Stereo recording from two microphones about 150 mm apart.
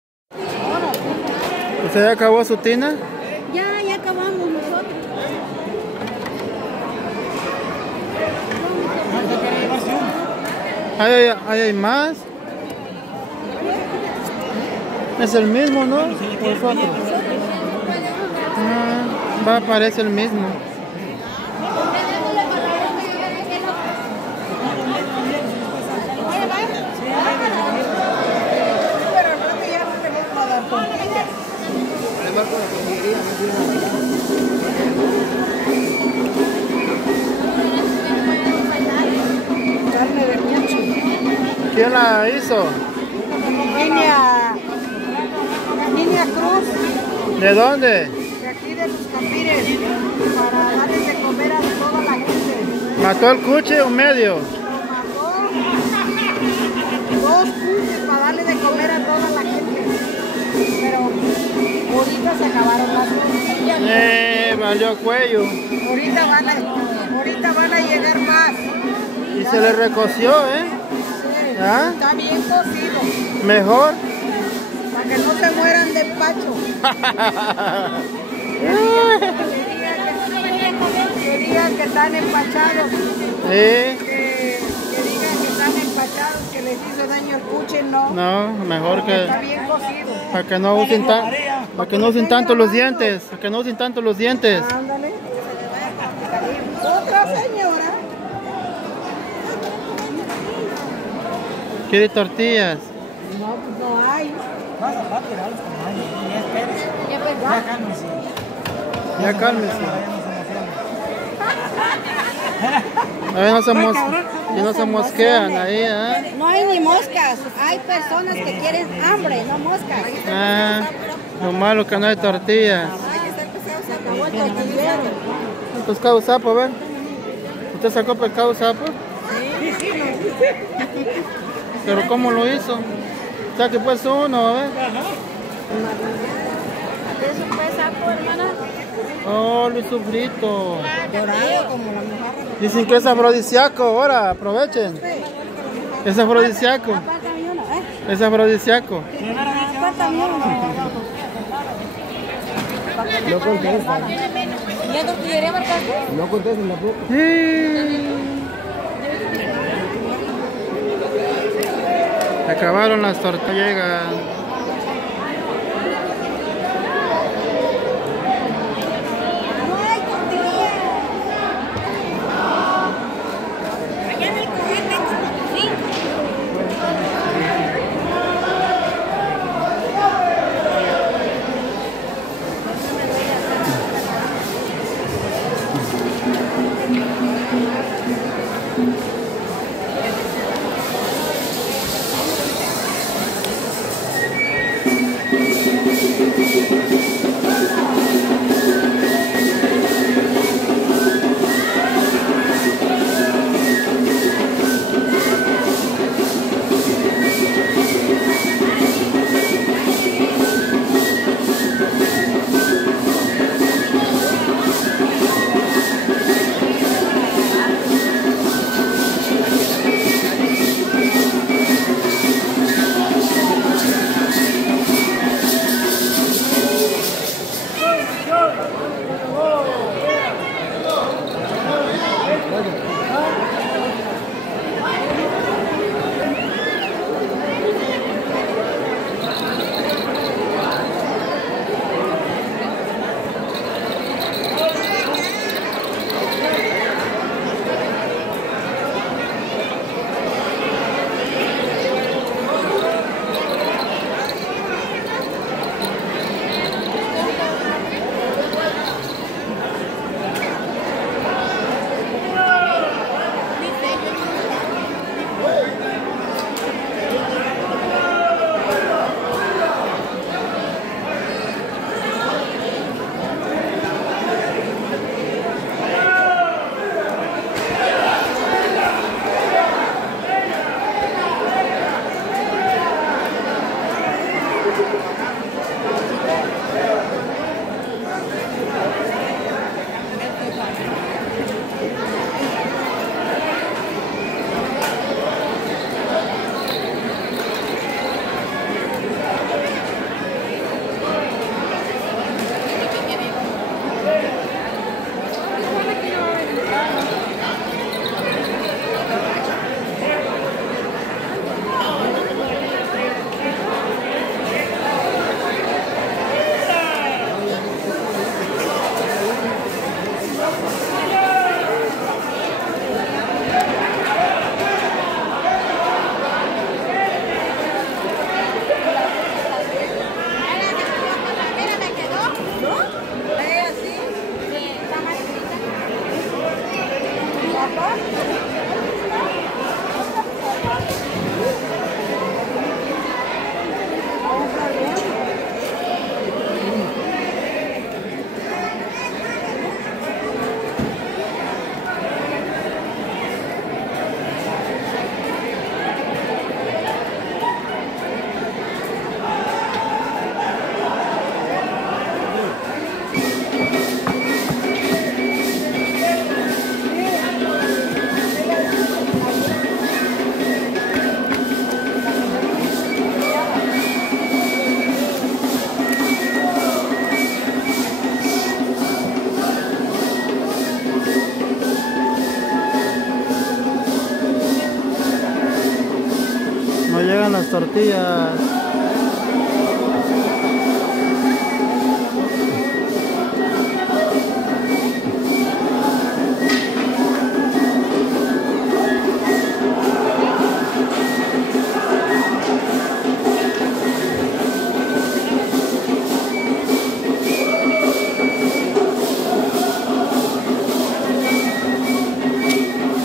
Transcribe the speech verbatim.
¿Usted ya acabó su tina? Ya, ya acabamos nosotros. Ahí hay, ahí hay más. Es el mismo, ¿no? Ah, va, parece el mismo. ¿Quién la hizo? Niña, Niña Cruz. ¿De dónde? De aquí de los Capires, para darles de comer a toda la gente. ¿Mató el cuche o medio? Lo mató dos cuches para darle de comer a toda la gente. Pero ahorita se acabaron las cosas. Eh, valió cuello. Ahorita van a, ahorita van a llegar más. Y ya se le recoció, ¿eh? Sí, ¿ah? Está bien cocido. ¿Mejor? Para que no se mueran de pacho. Querían que están empachados. ¿Sí? Que, que digan que están empachados, que les hizo daño el cuche, no. No, mejor que... Está bien cocido. Para que no usen, ta para que no usen tanto los dientes. Para que no usen tanto los dientes. Ándale. Otra señora. ¿Quiere tortillas? No, pues no hay. Vas a tirar los tamaños. Ya cálmese. Ya cálmese. Ahí no se, mos y no se mosquean ahí, ¿eh? No hay ni moscas. Hay personas que quieren hambre, no moscas. Ah, lo malo que no hay tortillas. ¿Pescado sapo, ven? ¿Usted sacó pescado sapo? Sí, sí, no. ¿Pero cómo lo hizo? Saque pues uno, a ver. ¿Eso fue sapo, hermana? Oh, lo hizo frito. Dorado como la mojarra. Dicen que es afrodisíaco, ahora aprovechen. Es afrodisíaco. Es afrodisíaco. No contesta. No contesta en la boca. Sí. Acabaron las tortillas. llegan las tortillas.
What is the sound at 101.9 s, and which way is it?
Speech, 5° left (ahead or behind).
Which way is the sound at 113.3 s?
Centre (ahead or behind).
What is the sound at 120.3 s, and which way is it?
Speech, 10° left (ahead or behind).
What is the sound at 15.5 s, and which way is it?
Speech, 10° right (ahead or behind).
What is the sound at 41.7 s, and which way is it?
Speech, 20° left (ahead or behind).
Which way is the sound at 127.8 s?
10° left (ahead or behind).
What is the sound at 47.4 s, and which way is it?
Speech, 15° left (ahead or behind).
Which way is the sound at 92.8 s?
15° left (ahead or behind).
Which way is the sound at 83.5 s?
20° left (ahead or behind).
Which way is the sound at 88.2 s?
10° left (ahead or behind).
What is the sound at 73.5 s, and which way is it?
Speech, 15° left (ahead or behind).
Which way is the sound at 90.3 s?
20° left (ahead or behind).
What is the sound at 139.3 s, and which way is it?
Speech, 10° left (ahead or behind).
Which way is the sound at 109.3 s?
20° left (ahead or behind).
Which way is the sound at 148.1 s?
10° left (ahead or behind).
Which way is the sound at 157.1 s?
15° left (ahead or behind).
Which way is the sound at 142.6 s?
15° left (ahead or behind).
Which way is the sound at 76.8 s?
10° left (ahead or behind).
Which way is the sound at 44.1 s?
50° left (ahead or behind).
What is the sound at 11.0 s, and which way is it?
Speech, 5° left (ahead or behind).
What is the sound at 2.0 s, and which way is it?
Speech, 15° left (ahead or behind).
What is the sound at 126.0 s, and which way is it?
Speech, 30° left (ahead or behind).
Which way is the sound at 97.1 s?
70° right (ahead or behind).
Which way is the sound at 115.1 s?
Centre (ahead or behind).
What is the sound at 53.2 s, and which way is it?
Speech, 30° left (ahead or behind).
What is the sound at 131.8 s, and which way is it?
Speech, 5° left (ahead or behind).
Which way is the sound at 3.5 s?
90° right.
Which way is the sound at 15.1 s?
Centre (ahead or behind).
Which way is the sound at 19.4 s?
10° left (ahead or behind).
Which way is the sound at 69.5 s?
20° left (ahead or behind).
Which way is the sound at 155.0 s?
5° right (ahead or behind).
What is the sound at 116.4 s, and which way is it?
Speech, 55° right (ahead or behind).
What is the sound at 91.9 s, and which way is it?
Speech, 50° left (ahead or behind).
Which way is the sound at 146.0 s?
10° left (ahead or behind).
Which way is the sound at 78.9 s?
10° left (ahead or behind).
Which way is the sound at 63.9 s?
Centre (ahead or behind).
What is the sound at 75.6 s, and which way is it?
Speech, 90° left.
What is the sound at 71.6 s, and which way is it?
Speech, 20° left (ahead or behind).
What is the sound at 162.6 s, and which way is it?
Speech, 5° left (ahead or behind).